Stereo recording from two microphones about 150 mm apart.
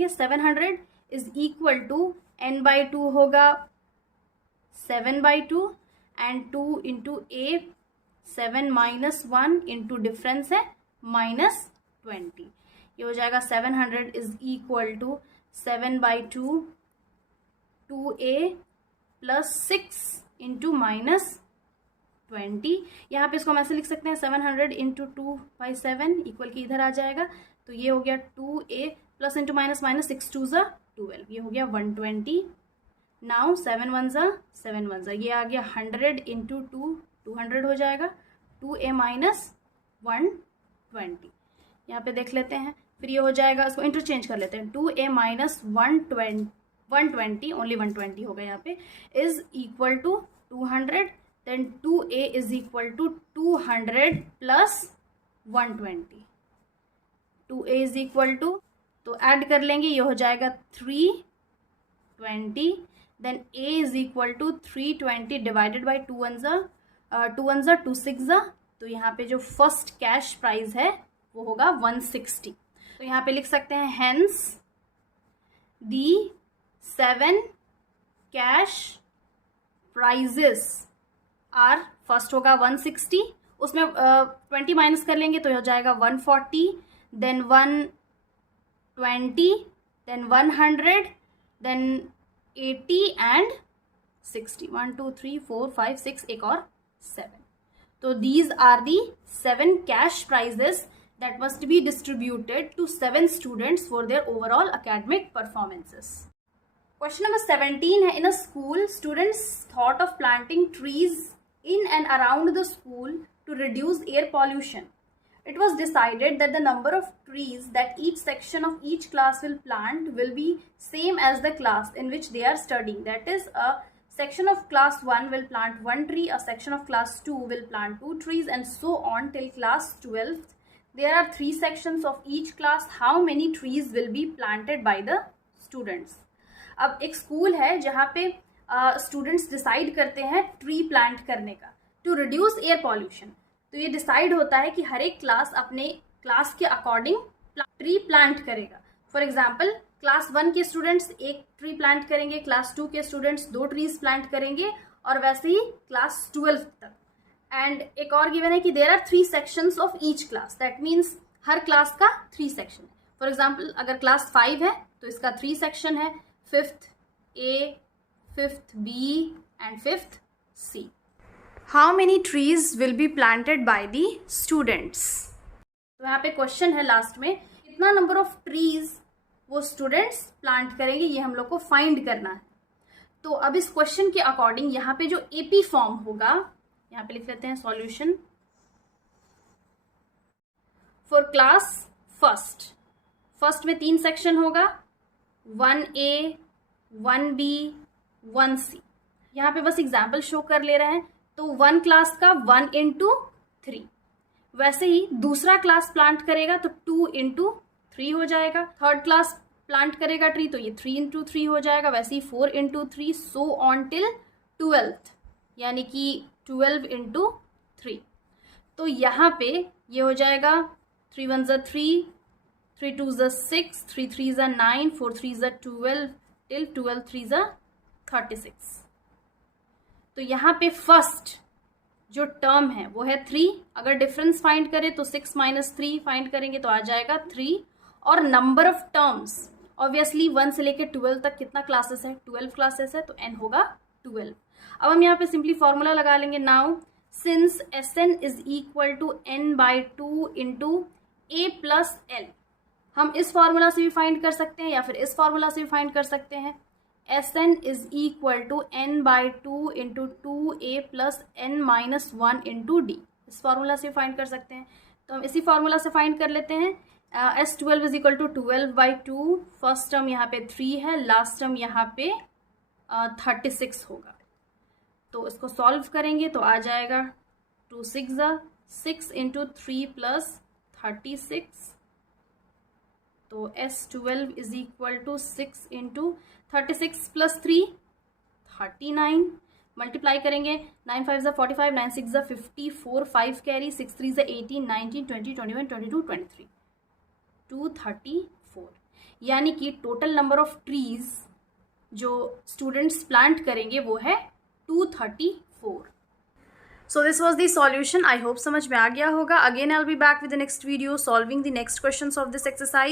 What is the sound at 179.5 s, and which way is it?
A woman's voice, 25° right (ahead or behind).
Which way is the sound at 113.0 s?
15° right (ahead or behind).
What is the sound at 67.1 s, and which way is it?
A woman's voice, 50° right (ahead or behind).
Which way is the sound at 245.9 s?
45° right (ahead or behind).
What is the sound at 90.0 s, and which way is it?
A woman's voice, 45° right (ahead or behind).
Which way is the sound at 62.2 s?
50° right (ahead or behind).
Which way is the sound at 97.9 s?
35° right (ahead or behind).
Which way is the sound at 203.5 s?
45° right (ahead or behind).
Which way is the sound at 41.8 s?
45° right (ahead or behind).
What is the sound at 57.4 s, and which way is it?
A woman's voice, 50° right (ahead or behind).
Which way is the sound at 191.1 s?
45° right (ahead or behind).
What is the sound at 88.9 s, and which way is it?
A woman's voice, 45° right (ahead or behind).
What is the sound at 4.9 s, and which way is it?
A woman's voice, 55° right (ahead or behind).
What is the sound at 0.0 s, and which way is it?
A woman's voice, 55° right (ahead or behind).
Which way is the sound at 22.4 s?
55° right (ahead or behind).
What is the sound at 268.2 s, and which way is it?
A woman's voice, 45° right (ahead or behind).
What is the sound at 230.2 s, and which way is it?
A woman's voice, 40° right (ahead or behind).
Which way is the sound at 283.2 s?
45° right (ahead or behind).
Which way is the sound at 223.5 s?
40° right (ahead or behind).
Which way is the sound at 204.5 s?
40° right (ahead or behind).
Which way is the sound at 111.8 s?
15° right (ahead or behind).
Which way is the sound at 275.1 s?
45° right (ahead or behind).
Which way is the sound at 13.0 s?
60° right (ahead or behind).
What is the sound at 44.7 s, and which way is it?
A woman's voice, 50° right (ahead or behind).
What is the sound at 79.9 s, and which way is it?
A woman's voice, 50° right (ahead or behind).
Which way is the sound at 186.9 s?
45° right (ahead or behind).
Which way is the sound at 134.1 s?
5° right (ahead or behind).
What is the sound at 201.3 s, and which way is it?
A woman's voice, 45° right (ahead or behind).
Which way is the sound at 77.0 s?
50° right (ahead or behind).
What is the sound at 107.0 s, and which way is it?
A woman's voice, 20° right (ahead or behind).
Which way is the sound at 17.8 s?
55° right (ahead or behind).